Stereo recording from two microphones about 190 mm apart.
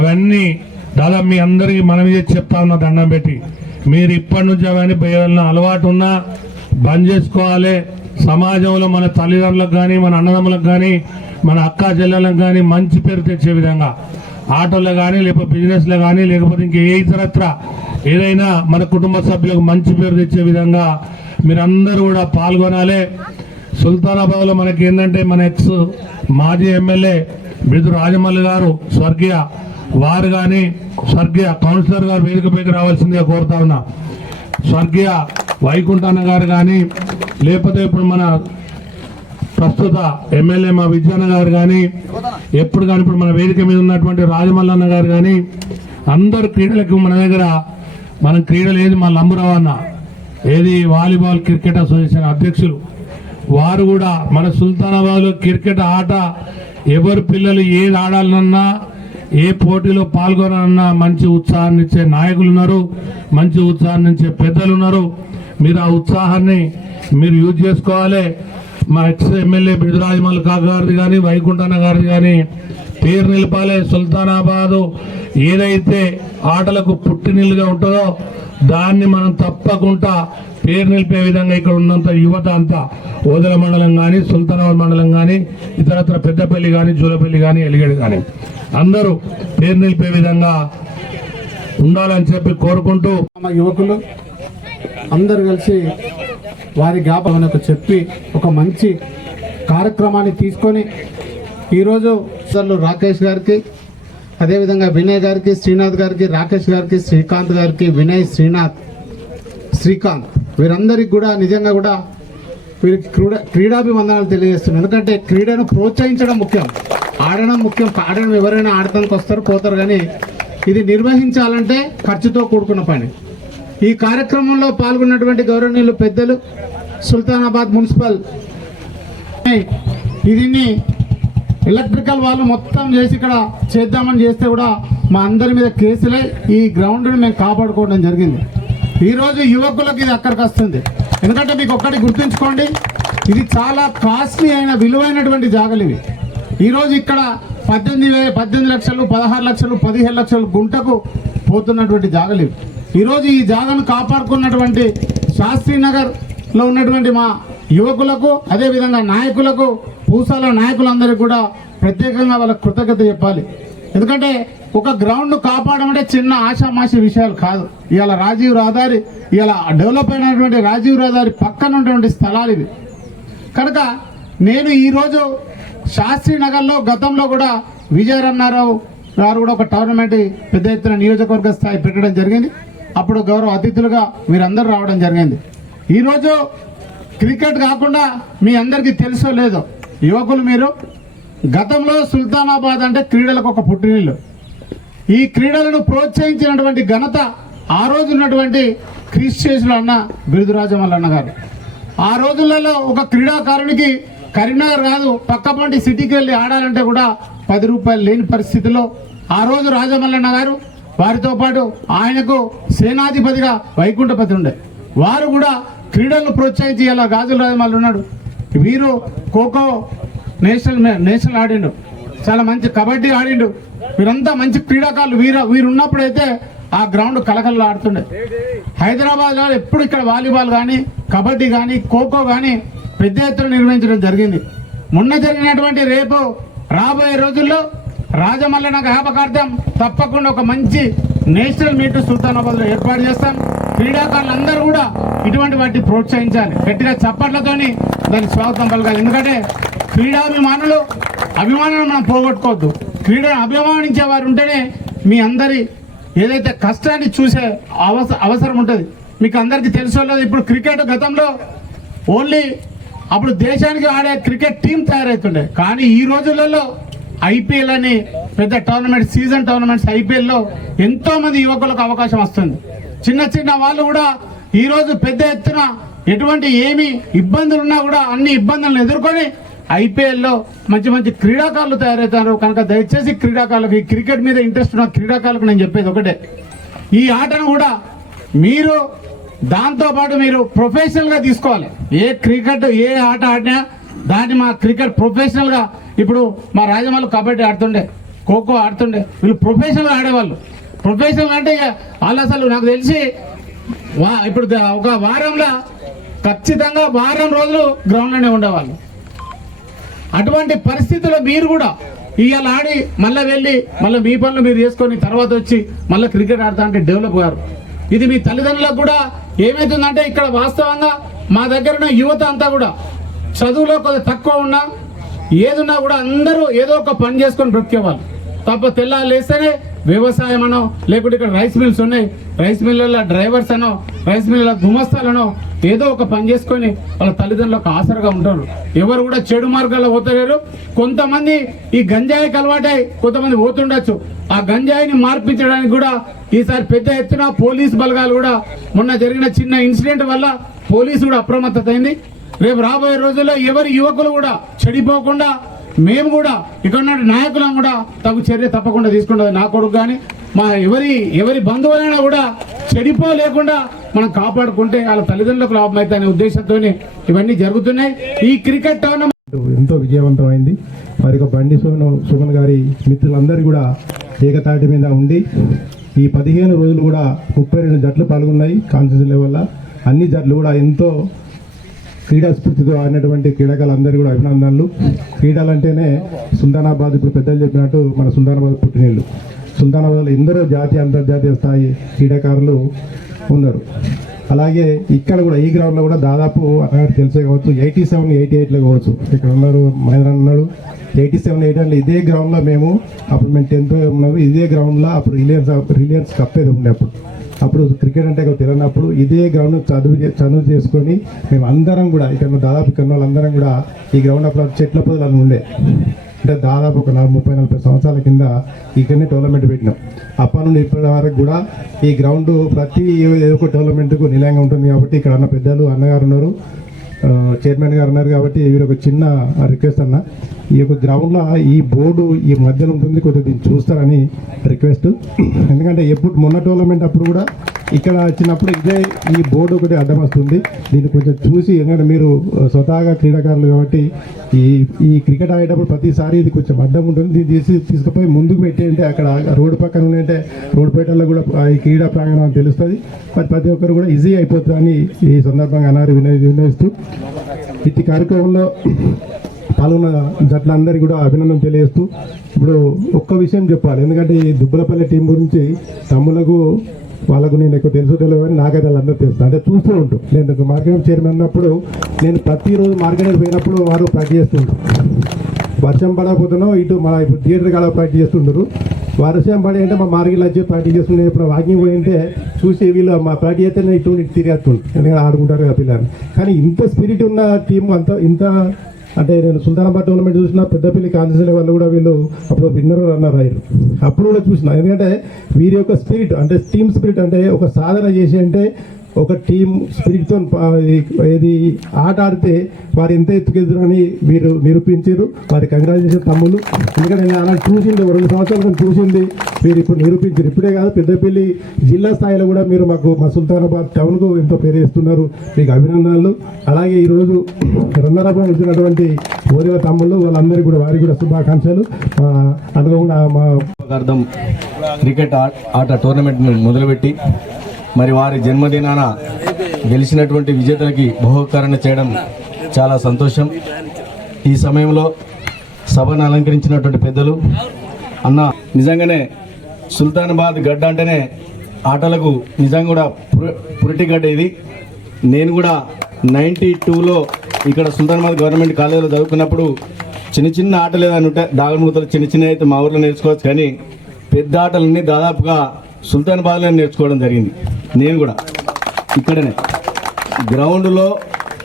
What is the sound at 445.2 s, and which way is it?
A man's voice, 55° left (ahead or behind).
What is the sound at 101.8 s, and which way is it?
A man's voice, 40° left (ahead or behind).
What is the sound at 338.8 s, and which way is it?
Speech, 45° left (ahead or behind).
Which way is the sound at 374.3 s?
55° left (ahead or behind).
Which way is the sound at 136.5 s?
40° left (ahead or behind).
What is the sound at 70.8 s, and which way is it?
A man's voice, 55° left (ahead or behind).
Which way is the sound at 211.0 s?
50° left (ahead or behind).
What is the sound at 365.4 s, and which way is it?
A man's voice, 40° left (ahead or behind).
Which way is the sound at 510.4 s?
50° left (ahead or behind).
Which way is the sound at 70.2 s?
35° left (ahead or behind).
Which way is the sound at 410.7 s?
55° left (ahead or behind).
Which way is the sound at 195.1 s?
45° left (ahead or behind).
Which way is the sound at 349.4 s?
40° left (ahead or behind).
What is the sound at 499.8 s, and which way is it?
A man's voice, 40° left (ahead or behind).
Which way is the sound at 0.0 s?
50° left (ahead or behind).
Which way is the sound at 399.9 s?
55° left (ahead or behind).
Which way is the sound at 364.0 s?
50° left (ahead or behind).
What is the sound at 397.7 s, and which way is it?
Speech, 55° left (ahead or behind).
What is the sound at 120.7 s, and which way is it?
A man's voice, 55° left (ahead or behind).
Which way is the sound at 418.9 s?
50° left (ahead or behind).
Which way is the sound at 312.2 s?
50° left (ahead or behind).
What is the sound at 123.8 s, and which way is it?
A man's voice, 55° left (ahead or behind).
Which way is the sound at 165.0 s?
50° left (ahead or behind).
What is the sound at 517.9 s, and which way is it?
A man's voice, 45° left (ahead or behind).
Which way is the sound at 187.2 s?
50° left (ahead or behind).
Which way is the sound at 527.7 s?
30° left (ahead or behind).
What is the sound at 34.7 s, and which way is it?
A man's voice, 40° left (ahead or behind).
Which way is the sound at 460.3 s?
55° left (ahead or behind).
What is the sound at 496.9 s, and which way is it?
Speech, 55° left (ahead or behind).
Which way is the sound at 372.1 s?
55° left (ahead or behind).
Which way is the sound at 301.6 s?
50° left (ahead or behind).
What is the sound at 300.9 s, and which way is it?
A man's voice, 35° left (ahead or behind).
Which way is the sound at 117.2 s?
55° left (ahead or behind).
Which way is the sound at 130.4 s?
40° left (ahead or behind).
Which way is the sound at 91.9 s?
50° left (ahead or behind).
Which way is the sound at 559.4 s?
25° right (ahead or behind).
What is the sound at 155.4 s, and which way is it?
A man's voice, 55° left (ahead or behind).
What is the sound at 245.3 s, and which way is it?
Speech, 45° left (ahead or behind).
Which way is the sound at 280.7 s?
50° left (ahead or behind).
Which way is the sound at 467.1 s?
50° left (ahead or behind).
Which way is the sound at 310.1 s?
45° left (ahead or behind).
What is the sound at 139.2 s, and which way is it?
A man's voice, 55° left (ahead or behind).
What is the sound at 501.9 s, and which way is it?
A man's voice, 55° left (ahead or behind).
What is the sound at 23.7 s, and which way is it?
A man's voice, 50° left (ahead or behind).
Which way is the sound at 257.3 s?
50° left (ahead or behind).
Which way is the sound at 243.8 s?
50° left (ahead or behind).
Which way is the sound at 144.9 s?
50° left (ahead or behind).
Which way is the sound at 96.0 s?
45° right (ahead or behind).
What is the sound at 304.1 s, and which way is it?
A man's voice, 40° left (ahead or behind).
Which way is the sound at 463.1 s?
45° left (ahead or behind).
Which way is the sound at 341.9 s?
45° left (ahead or behind).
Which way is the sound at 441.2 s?
55° left (ahead or behind).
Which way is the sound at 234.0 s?
50° left (ahead or behind).